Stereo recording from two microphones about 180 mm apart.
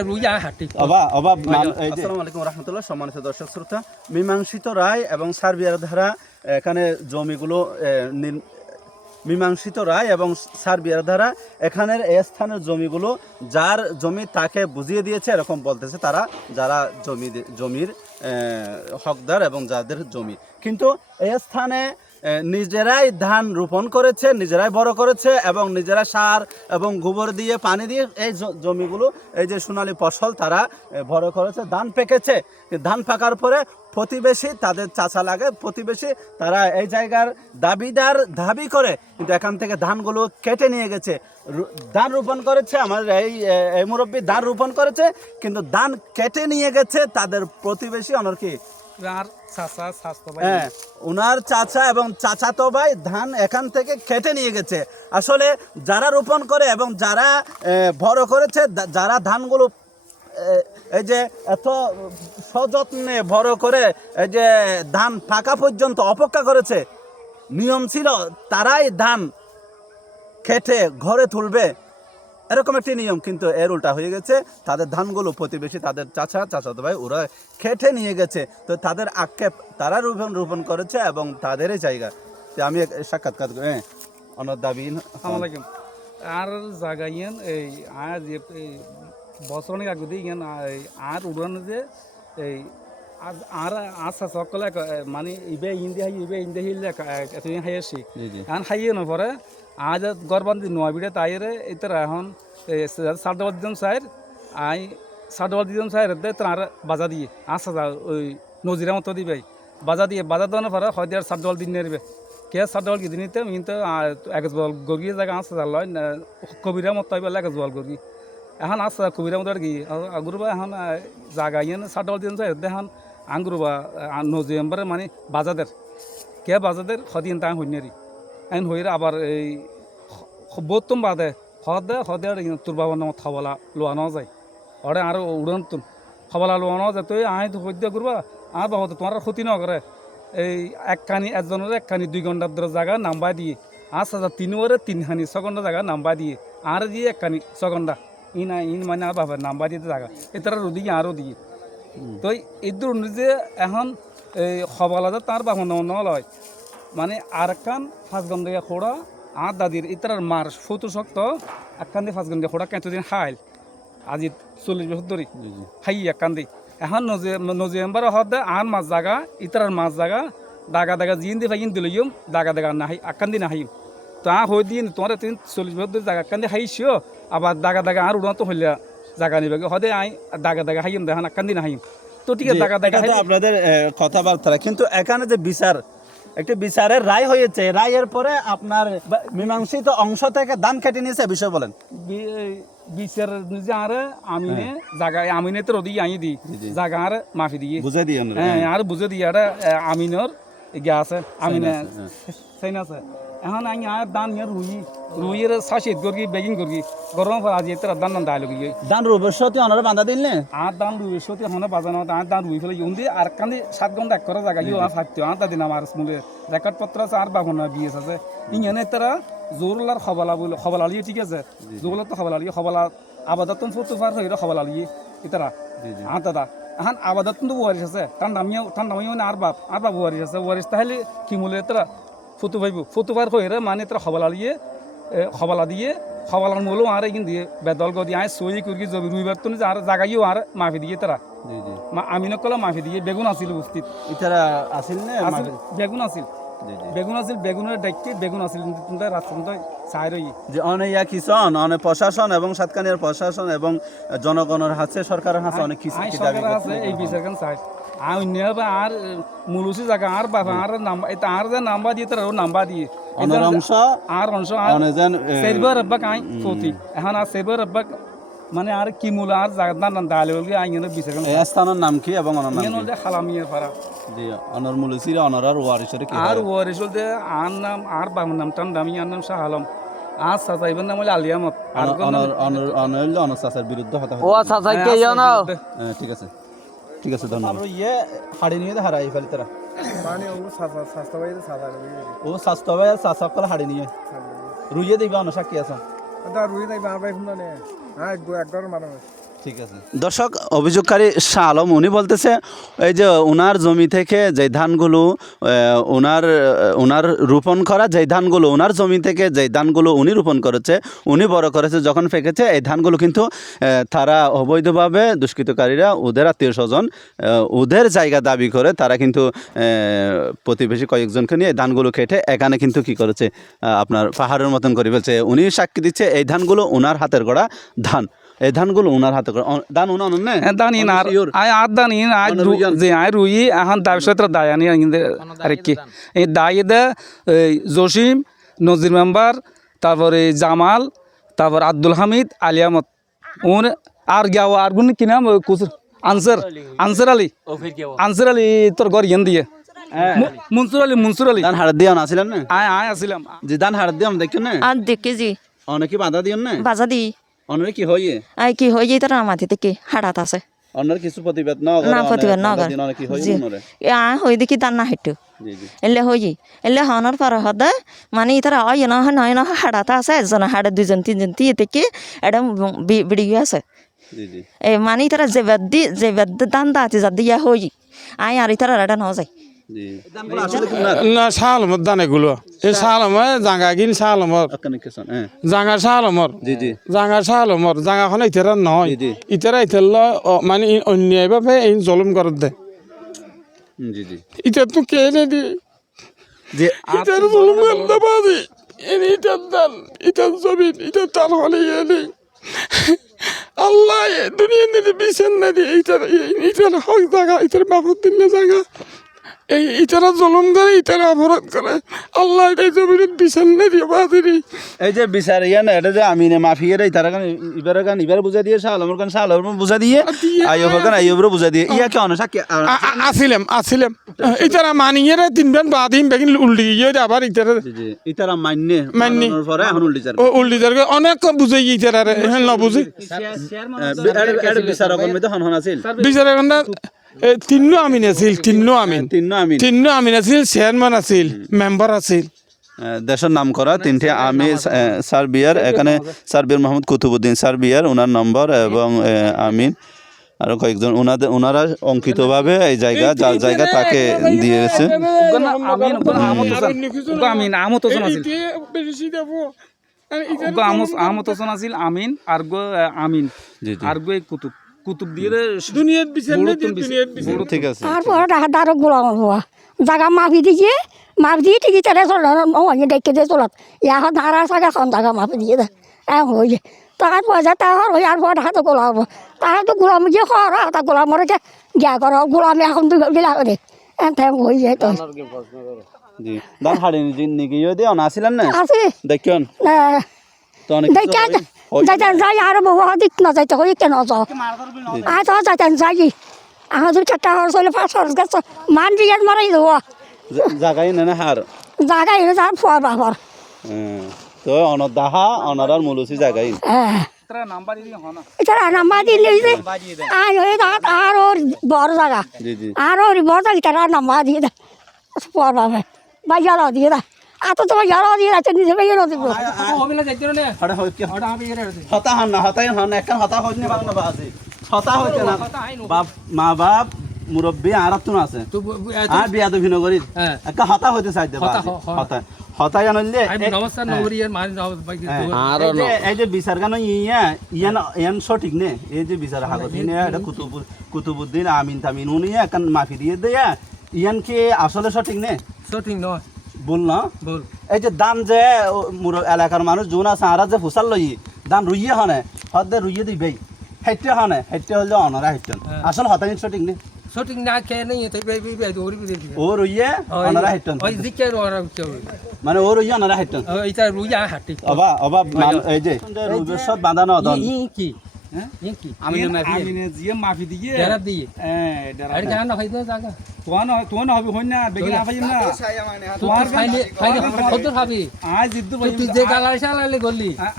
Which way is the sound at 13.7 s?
10° left (ahead or behind).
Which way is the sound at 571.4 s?
45° left (ahead or behind).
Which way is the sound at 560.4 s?
15° right (ahead or behind).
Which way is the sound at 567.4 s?
15° left (ahead or behind).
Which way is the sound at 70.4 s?
15° right (ahead or behind).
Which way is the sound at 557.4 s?
10° left (ahead or behind).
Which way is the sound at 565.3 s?
5° right (ahead or behind).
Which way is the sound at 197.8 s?
45° right (ahead or behind).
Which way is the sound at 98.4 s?
5° left (ahead or behind).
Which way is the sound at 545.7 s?
10° left (ahead or behind).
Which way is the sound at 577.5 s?
25° left (ahead or behind).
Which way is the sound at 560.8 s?
10° left (ahead or behind).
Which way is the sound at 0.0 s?
5° right (ahead or behind).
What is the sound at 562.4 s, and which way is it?
Speech, 20° right (ahead or behind).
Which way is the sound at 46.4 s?
15° right (ahead or behind).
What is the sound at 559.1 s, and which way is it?
Speech, 5° right (ahead or behind).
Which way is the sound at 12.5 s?
10° right (ahead or behind).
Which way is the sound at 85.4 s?
10° left (ahead or behind).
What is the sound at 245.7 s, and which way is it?
A man's voice, 10° left (ahead or behind).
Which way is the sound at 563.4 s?
5° left (ahead or behind).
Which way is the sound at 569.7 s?
45° left (ahead or behind).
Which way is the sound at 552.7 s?
20° left (ahead or behind).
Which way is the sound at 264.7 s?
35° right (ahead or behind).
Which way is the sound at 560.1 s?
10° left (ahead or behind).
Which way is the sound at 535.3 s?
25° right (ahead or behind).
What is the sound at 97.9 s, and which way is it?
Speech, 30° right (ahead or behind).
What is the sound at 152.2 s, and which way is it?
Speech, centre (ahead or behind).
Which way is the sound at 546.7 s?
Centre (ahead or behind).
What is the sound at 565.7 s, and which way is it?
Speech, 25° right (ahead or behind).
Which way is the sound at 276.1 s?
Centre (ahead or behind).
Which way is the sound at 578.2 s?
45° left (ahead or behind).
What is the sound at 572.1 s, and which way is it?
A man's voice, 20° left (ahead or behind).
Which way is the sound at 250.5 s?
15° right (ahead or behind).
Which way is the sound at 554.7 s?
5° left (ahead or behind).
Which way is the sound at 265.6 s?
10° left (ahead or behind).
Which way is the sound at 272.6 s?
10° left (ahead or behind).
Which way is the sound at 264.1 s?
5° left (ahead or behind).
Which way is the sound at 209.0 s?
35° right (ahead or behind).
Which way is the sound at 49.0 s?
Centre (ahead or behind).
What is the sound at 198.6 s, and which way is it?
A man's voice, centre (ahead or behind).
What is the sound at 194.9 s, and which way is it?
A man's voice, 5° left (ahead or behind).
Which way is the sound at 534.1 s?
5° left (ahead or behind).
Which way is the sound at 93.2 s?
Centre (ahead or behind).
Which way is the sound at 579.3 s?
20° left (ahead or behind).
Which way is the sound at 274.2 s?
35° right (ahead or behind).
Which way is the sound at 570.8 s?
20° left (ahead or behind).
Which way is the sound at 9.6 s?
Centre (ahead or behind).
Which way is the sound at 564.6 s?
40° right (ahead or behind).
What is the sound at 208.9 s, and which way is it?
A man's voice, 45° right (ahead or behind).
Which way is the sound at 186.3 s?
10° right (ahead or behind).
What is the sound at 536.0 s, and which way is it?
Speech, 5° right (ahead or behind).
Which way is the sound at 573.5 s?
45° left (ahead or behind).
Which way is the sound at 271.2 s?
35° right (ahead or behind).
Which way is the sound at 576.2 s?
45° left (ahead or behind).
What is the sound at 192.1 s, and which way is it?
A man's voice, 10° left (ahead or behind).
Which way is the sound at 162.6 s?
Centre (ahead or behind).